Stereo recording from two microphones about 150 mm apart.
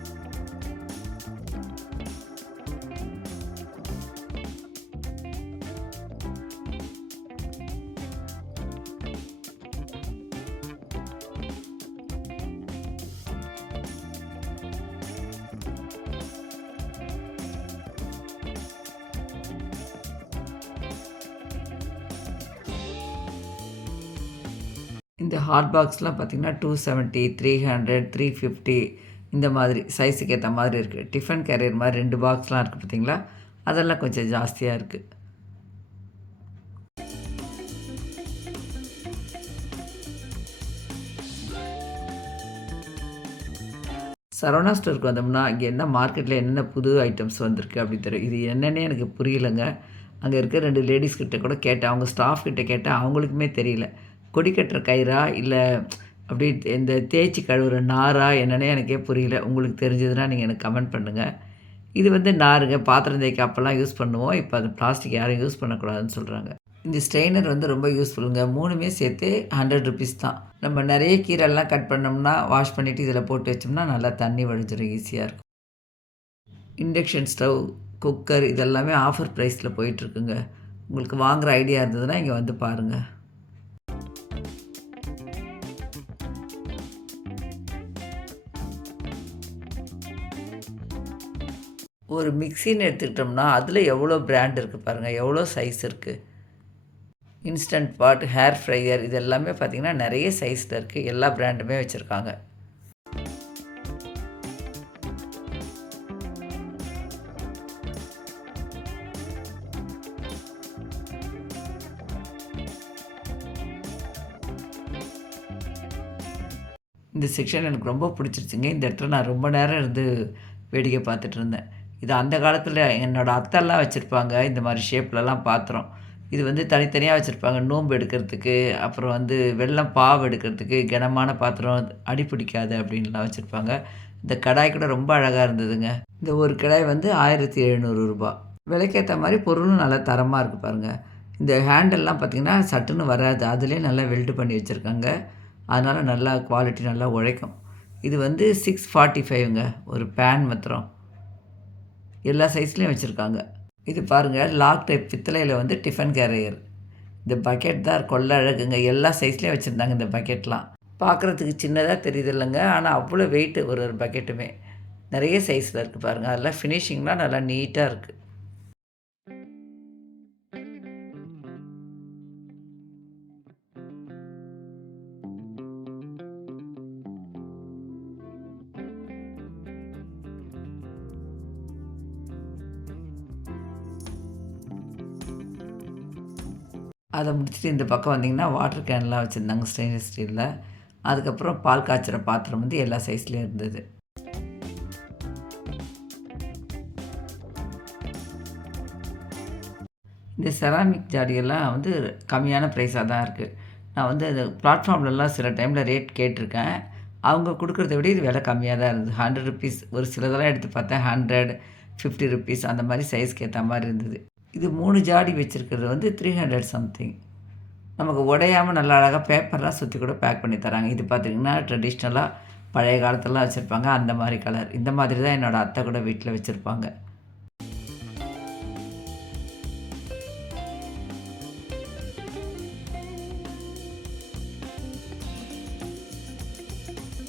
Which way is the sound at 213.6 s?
5° left (ahead or behind).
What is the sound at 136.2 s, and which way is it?
Speech, 20° left (ahead or behind).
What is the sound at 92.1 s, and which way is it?
Speech, 15° left (ahead or behind).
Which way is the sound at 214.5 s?
15° left (ahead or behind).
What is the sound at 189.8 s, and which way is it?
Speech, 15° left (ahead or behind).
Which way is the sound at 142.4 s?
20° left (ahead or behind).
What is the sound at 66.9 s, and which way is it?
Speech, 20° left (ahead or behind).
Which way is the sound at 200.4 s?
10° left (ahead or behind).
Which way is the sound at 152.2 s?
10° left (ahead or behind).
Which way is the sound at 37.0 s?
Centre (ahead or behind).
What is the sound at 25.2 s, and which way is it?
Speech, 25° left (ahead or behind).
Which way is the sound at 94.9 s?
10° left (ahead or behind).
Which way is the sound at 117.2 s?
15° left (ahead or behind).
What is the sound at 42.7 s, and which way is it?
Music, centre (ahead or behind).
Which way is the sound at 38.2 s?
Centre (ahead or behind).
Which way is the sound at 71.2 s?
25° left (ahead or behind).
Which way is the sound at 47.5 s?
15° left (ahead or behind).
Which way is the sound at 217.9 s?
15° left (ahead or behind).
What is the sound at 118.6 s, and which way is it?
Speech, 10° left (ahead or behind).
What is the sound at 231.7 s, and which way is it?
Music, centre (ahead or behind).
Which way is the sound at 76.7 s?
25° left (ahead or behind).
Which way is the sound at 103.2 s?
Centre (ahead or behind).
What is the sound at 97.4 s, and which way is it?
Speech, 15° left (ahead or behind).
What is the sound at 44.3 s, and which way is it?
Speech, 20° left (ahead or behind).